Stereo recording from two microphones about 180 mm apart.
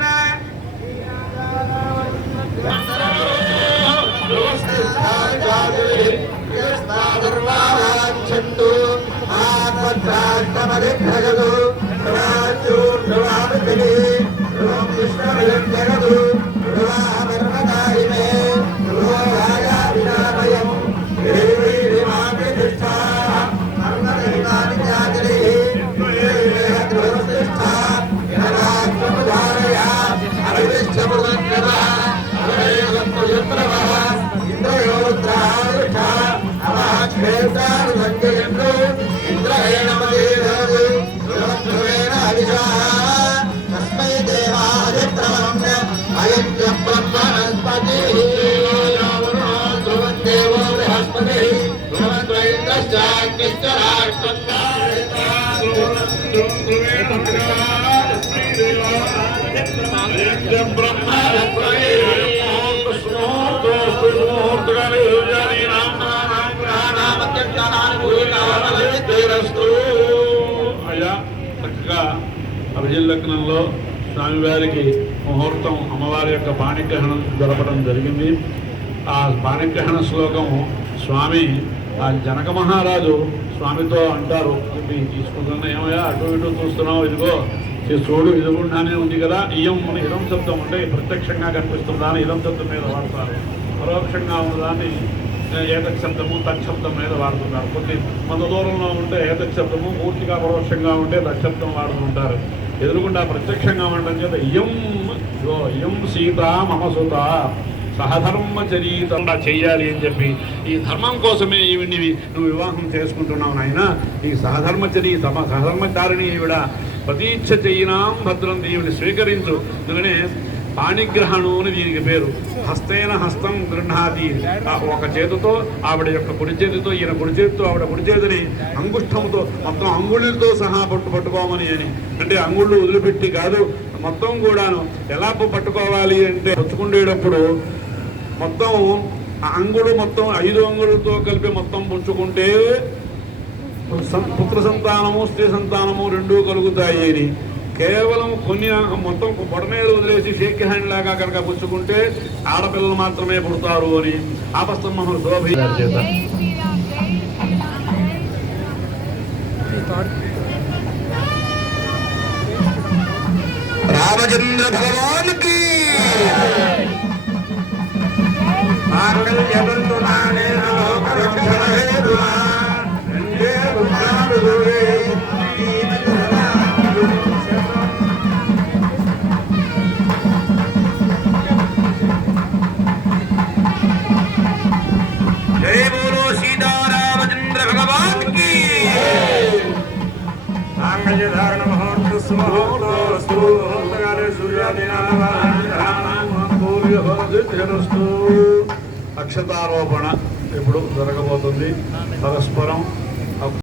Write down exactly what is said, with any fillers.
అభిజిల్లగ్నంలో స్వామివారికి ముహూర్తం అమ్మవారి యొక్క పాణిగ్రహణం జరపడం జరిగింది. ఆ పాణిగ్రహణ శ్లోకము స్వామి ఆ జనక మహారాజు స్వామితో అంటారు, తీసుకుంటున్నా ఏమయ్యా అటు ఇటు చూస్తున్నావు, ఇదిగో చూడు ఎదుగుండానే ఉంది కదా, ఇయం ఇదం శబ్దం అంటే ప్రత్యక్షంగా కనిపిస్తుందా అని ఇదం శబ్దం మీద వాడతారు, పరోక్షంగా ఉన్నదాన్ని ఏతక్ శబ్దము తత్శబ్దం మీద వాడుతున్నారు. కొద్ది కొంత దూరంలో ఉంటే ఏతక్ శబ్దము, పూర్తిగా పరోక్షంగా ఉంటే తత్శబ్దం వాడుతుంటారు. ఎదురుకుండా ప్రత్యక్షంగా ఉండడం చేత ఇయం ఇగో ఇయం సీత మమ సుత సహధర్మచరీతంగా చెయ్యాలి అని చెప్పి ఈ ధర్మం కోసమే ఈవిడ్ని నువ్వు వివాహం చేసుకుంటున్నావు నాయన, ఈ సహధర్మచరి సమ సహధర్మచారిణి ఈవిడ ప్రతీచ్ఛ చెయ్యినాం భద్రం, ఈవిని స్వీకరించు. అందుకనే పాణిగ్రహణం అని దీనికి పేరు. హస్తేన హస్తం గృహాతి, ఒక చేతితో ఆవిడ యొక్క కుడి చేతితో ఈయన కుడి చేతితో ఆవిడ కుడి చేతిని అంగుష్టంతో మొత్తం అంగుళ్ళతో సహా పట్టు పట్టుకోమని అని, అంటే అంగుళ్ళు వదిలిపెట్టి కాదు, మొత్తం కూడాను ఎలా పట్టుకోవాలి అంటే పుచ్చుకుండేటప్పుడు మొత్తం అంగుడు మొత్తం ఐదు అంగుళతో కలిపి మొత్తం పుచ్చుకుంటే పుత్ర సంతానము స్త్రీ సంతానము రెండూ కలుగుతాయి అని, కేవలం కొన్ని మొత్తం పొడమేలు వదిలేసి షేక్ హ్యాండ్ లాగా కనుక పుచ్చుకుంటే ఆడపిల్లలు మాత్రమే పుడతారు అని ఆపస్తమ్మ శోభ చేత రామచంద్ర భగవాన్ కి జయ బోలో సీతారామచంద్ర భగవాన్ కి. సాంగల్య ధారణ మహోర్తస్సు మహోర్తస్తు ముహూర్తకాలే సూర్యాదినామస్తు. అక్షతారోపణ ఇప్పుడు జరగబోతుంది. పరస్పరం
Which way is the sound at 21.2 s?
15° right (ahead or behind).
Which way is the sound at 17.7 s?
20° right (ahead or behind).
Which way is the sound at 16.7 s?
15° right (ahead or behind).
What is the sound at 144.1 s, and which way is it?
A man's voice, 15° right (ahead or behind).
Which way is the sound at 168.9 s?
15° right (ahead or behind).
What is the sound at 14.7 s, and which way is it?
Music, 15° right (ahead or behind).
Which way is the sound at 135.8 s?
15° right (ahead or behind).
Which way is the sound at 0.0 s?
20° right (ahead or behind).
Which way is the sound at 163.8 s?
15° right (ahead or behind).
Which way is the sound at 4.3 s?
10° right (ahead or behind).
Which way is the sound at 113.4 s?
15° right (ahead or behind).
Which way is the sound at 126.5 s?
5° right (ahead or behind).